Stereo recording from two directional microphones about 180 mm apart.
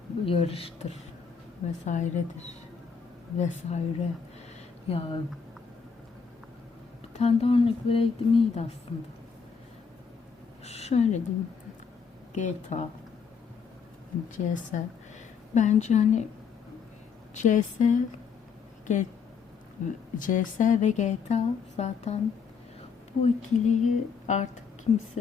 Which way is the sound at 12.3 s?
40° left (ahead or behind).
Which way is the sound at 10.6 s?
35° left (ahead or behind).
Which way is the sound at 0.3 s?
35° left (ahead or behind).